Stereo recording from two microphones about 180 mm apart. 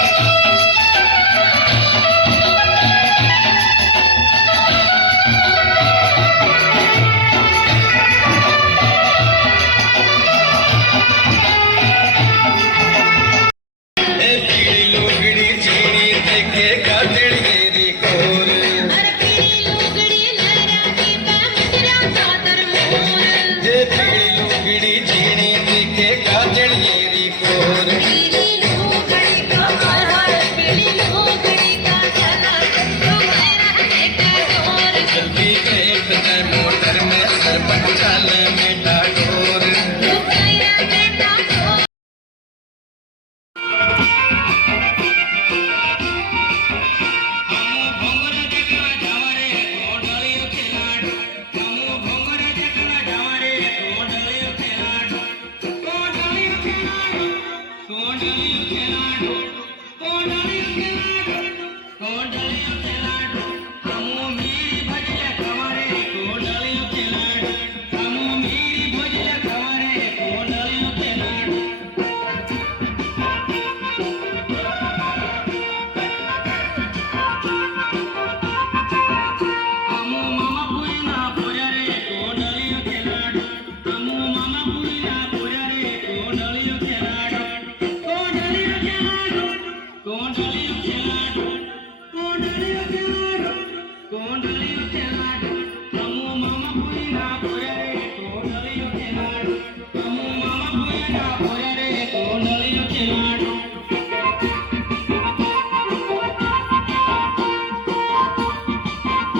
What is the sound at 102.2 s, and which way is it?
Music, 50° right (ahead or behind).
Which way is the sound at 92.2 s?
50° left (ahead or behind).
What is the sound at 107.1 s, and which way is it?
Music, centre (ahead or behind).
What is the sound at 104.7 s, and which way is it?
Music, 15° right (ahead or behind).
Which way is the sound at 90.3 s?
30° left (ahead or behind).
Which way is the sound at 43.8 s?
20° left (ahead or behind).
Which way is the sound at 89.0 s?
10° left (ahead or behind).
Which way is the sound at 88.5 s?
10° right (ahead or behind).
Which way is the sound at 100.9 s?
70° right (ahead or behind).